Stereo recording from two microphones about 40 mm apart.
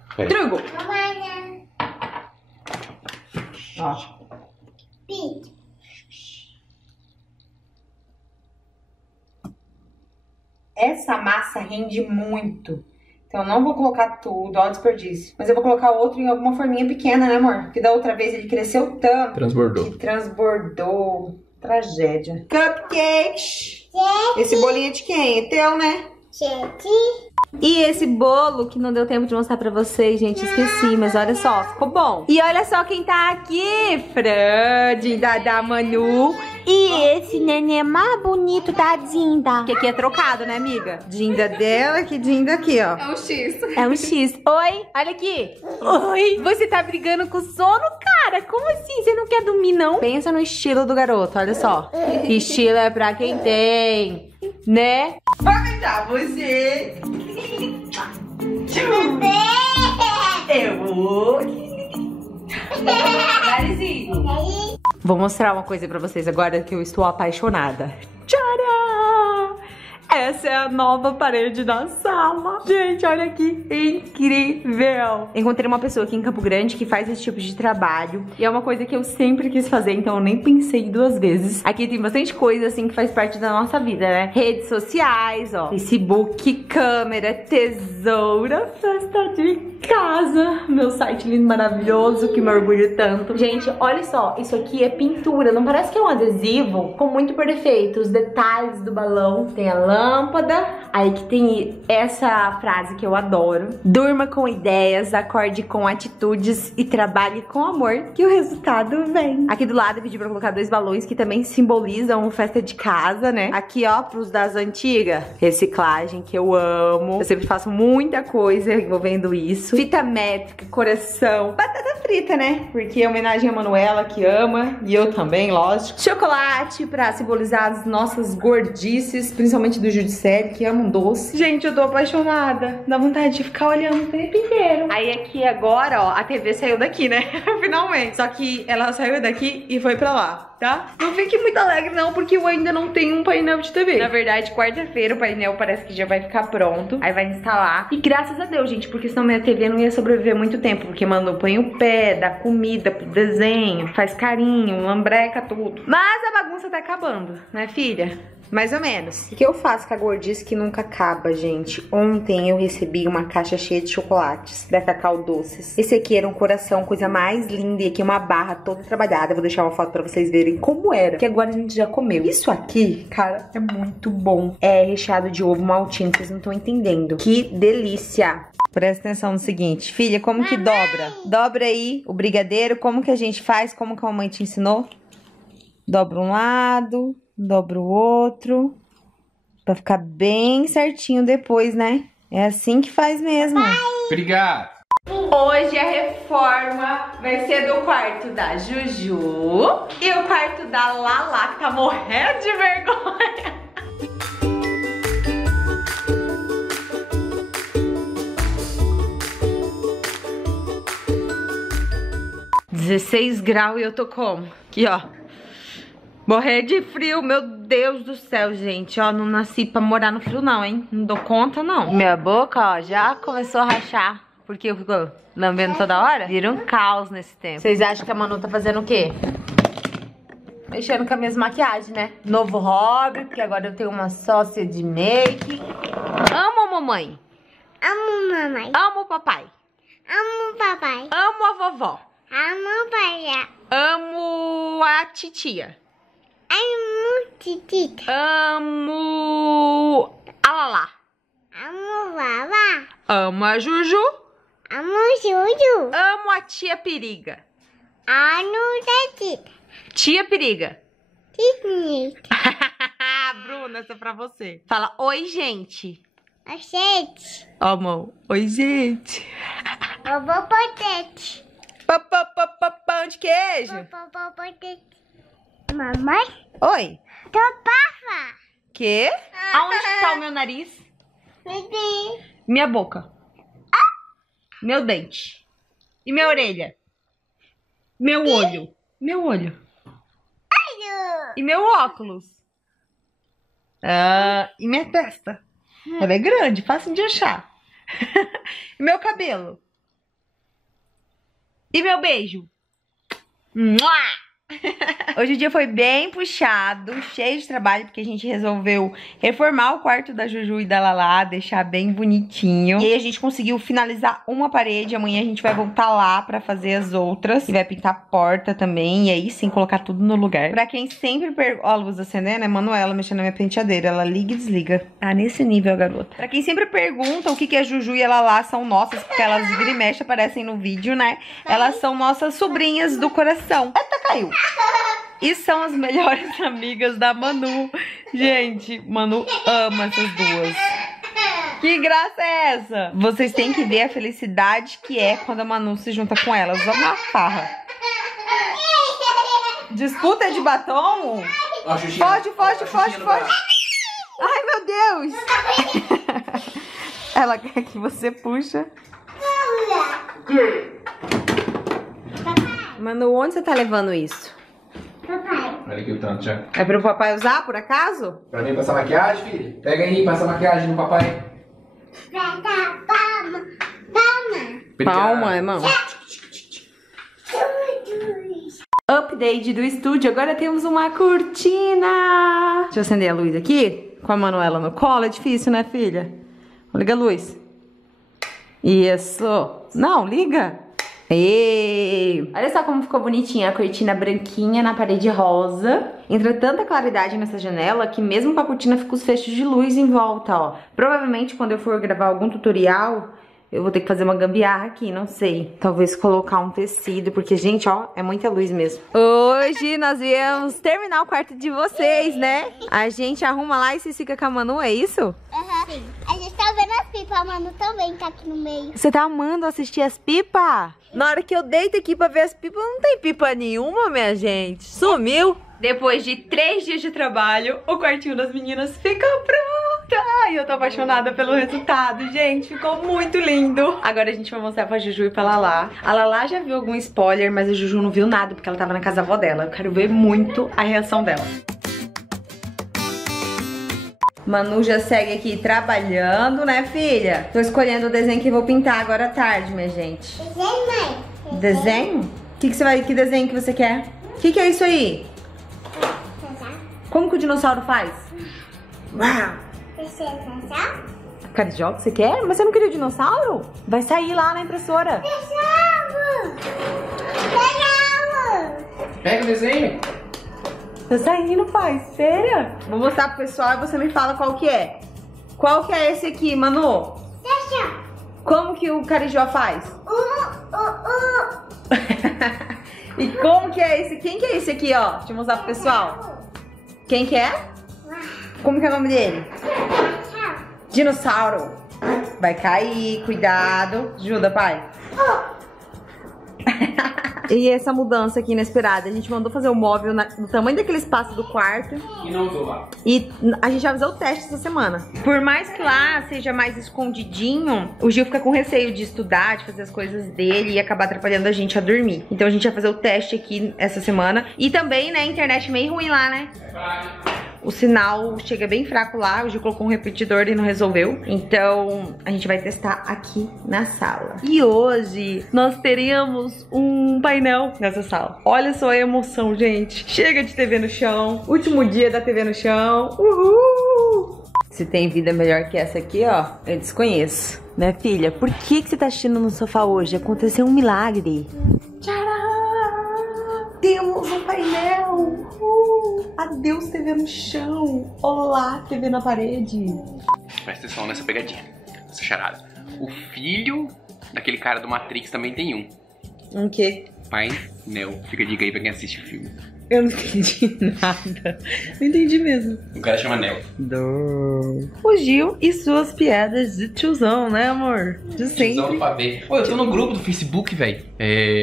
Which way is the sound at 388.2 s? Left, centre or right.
Centre.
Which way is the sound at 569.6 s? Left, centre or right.
Centre.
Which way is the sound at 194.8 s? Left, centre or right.
Centre.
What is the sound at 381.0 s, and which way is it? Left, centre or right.
A woman's voice, centre.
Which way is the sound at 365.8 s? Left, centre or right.
Centre.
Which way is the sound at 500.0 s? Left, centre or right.
Centre.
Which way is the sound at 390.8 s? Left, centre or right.
Centre.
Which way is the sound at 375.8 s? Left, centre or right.
Centre.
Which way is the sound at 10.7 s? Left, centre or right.
Centre.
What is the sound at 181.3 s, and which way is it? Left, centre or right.
Speech, centre.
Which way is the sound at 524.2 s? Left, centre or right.
Centre.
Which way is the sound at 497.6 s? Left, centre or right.
Centre.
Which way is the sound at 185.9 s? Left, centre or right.
Left.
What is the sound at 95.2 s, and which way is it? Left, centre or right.
A woman's voice, centre.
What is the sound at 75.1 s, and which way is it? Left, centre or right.
A woman's voice, centre.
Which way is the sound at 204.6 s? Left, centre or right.
Centre.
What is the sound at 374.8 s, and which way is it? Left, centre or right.
Speech, centre.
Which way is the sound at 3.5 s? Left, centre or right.
Centre.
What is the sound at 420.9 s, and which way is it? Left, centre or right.
Speech, centre.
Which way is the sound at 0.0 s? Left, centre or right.
Centre.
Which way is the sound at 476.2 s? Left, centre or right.
Centre.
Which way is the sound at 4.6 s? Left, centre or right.
Centre.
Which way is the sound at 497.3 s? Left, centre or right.
Centre.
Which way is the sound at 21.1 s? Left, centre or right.
Centre.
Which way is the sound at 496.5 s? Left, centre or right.
Centre.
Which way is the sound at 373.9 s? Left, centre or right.
Centre.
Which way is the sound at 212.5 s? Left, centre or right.
Centre.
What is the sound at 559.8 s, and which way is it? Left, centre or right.
A woman's voice, left.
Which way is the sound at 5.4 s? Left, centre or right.
Centre.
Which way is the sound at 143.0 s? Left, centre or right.
Centre.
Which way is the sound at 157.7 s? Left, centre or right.
Centre.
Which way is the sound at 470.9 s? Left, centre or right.
Centre.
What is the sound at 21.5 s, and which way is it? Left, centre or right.
A woman's voice, centre.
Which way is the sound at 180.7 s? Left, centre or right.
Centre.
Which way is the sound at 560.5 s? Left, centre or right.
Centre.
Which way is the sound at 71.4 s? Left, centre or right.
Centre.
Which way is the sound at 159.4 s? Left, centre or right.
Centre.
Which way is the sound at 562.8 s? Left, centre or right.
Centre.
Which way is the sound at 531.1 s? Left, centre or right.
Centre.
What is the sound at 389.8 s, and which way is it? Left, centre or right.
A woman's voice, centre.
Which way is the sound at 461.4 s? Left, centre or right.
Left.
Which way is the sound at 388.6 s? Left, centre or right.
Centre.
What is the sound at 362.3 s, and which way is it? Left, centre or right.
A child's voice, centre.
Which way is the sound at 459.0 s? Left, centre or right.
Centre.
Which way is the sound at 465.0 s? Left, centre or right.
Centre.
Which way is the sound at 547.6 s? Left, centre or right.
Centre.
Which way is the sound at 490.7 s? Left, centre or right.
Centre.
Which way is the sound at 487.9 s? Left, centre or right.
Centre.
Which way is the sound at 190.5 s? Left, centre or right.
Left.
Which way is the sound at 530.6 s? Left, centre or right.
Left.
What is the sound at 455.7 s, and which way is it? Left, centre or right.
Music, centre.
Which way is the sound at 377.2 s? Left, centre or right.
Centre.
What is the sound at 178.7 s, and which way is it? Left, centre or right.
Speech, left.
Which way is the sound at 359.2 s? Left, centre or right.
Centre.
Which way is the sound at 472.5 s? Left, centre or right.
Centre.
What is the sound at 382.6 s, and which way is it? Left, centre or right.
A woman's voice, centre.